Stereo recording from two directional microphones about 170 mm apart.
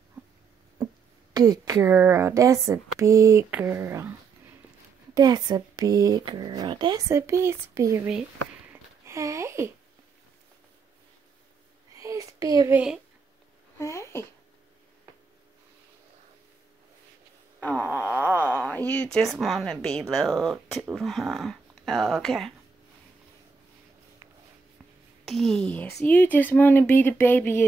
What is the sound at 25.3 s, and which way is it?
Speech, centre (ahead or behind).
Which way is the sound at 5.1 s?
25° right (ahead or behind).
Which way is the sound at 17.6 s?
10° left (ahead or behind).